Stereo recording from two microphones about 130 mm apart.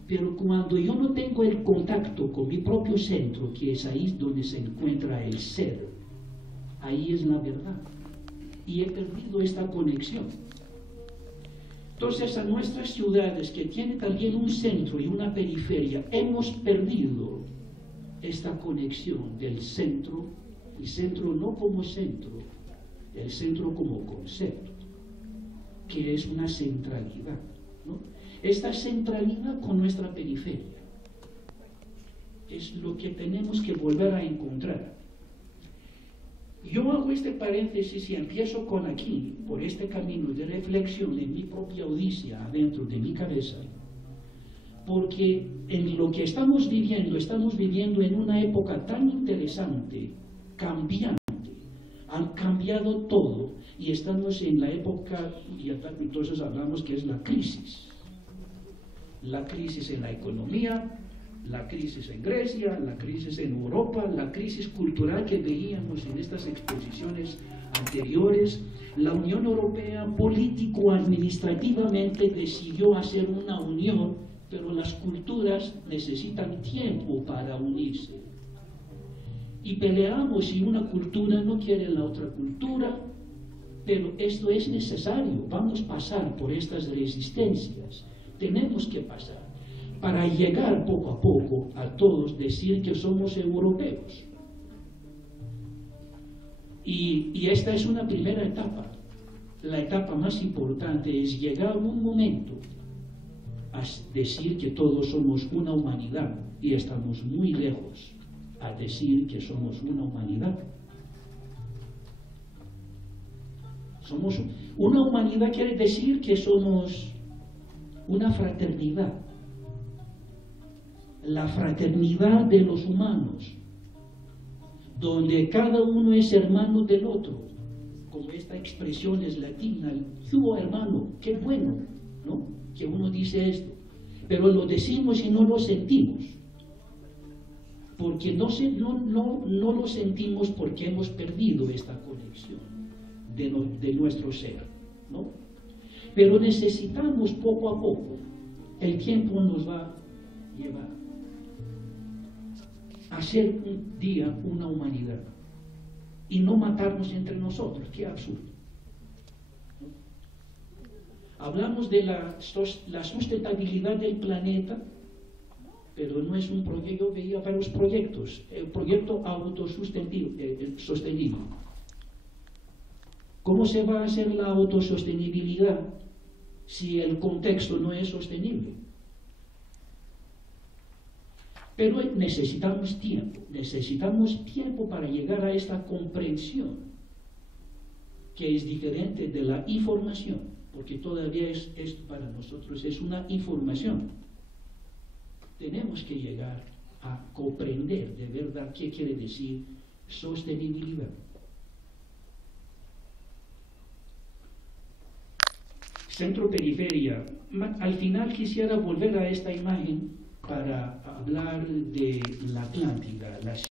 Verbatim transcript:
Pero cuando yo no tengo el contacto con mi propio centro, que es ahí donde se encuentra el ser, ahí es la verdad. Y he perdido esta conexión. Entonces, a nuestras ciudades, que tienen también un centro y una periferia, hemos perdido esta conexión del centro, y centro no como centro, el centro como concepto, que es una centralidad, ¿no? Esta centralidad con nuestra periferia es lo que tenemos que volver a encontrar. Yo hago este paréntesis y empiezo con aquí, por este camino de reflexión en mi propia odisea adentro de mi cabeza, porque en lo que estamos viviendo, estamos viviendo en una época tan interesante, cambiante, han cambiado todo y estamos en la época, y entonces hablamos que es la crisis. La crisis en la economía, la crisis en Grecia, la crisis en Europa, la crisis cultural que veíamos en estas exposiciones anteriores. La Unión Europea político-administrativamente decidió hacer una unión, pero las culturas necesitan tiempo para unirse. Y peleamos si una cultura no quiere la otra cultura, pero esto es necesario, vamos a pasar por estas resistencias, tenemos que pasar, para llegar poco a poco a todos decir que somos europeos. Y, y esta es una primera etapa. La etapa más importante es llegar un momento a decir que todos somos una humanidad, y estamos muy lejos a decir que somos una humanidad. Somos una humanidad quiere decir que somos una fraternidad. La fraternidad de los humanos, donde cada uno es hermano del otro, como esta expresión es latina, yo hermano, qué bueno, ¿no? Que uno dice esto, pero lo decimos y no lo sentimos, porque no, se, no, no, no lo sentimos porque hemos perdido esta conexión de, no, de nuestro ser, ¿no? Pero necesitamos poco a poco, el tiempo nos va a llevar hacer un día una humanidad y no matarnos entre nosotros. Qué absurdo, ¿no? Hablamos de la, la sustentabilidad del planeta, pero no es un proyecto. Yo veía varios proyectos, el proyecto autosostenible. ¿Cómo se va a hacer la autosostenibilidad si el contexto no es sostenible? Pero necesitamos tiempo, necesitamos tiempo para llegar a esta comprensión, que es diferente de la información, porque todavía es, es, para nosotros es una información. Tenemos que llegar a comprender de verdad qué quiere decir sostenibilidad. Centro-periferia. Al final quisiera volver a esta imagen para hablar de la Atlántida, la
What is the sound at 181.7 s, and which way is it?
A man's voice, 40° left (ahead or behind).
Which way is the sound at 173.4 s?
40° left (ahead or behind).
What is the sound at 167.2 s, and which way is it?
A man's voice, 40° left (ahead or behind).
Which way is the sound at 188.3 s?
40° left (ahead or behind).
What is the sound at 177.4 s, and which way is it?
A man's voice, 45° left (ahead or behind).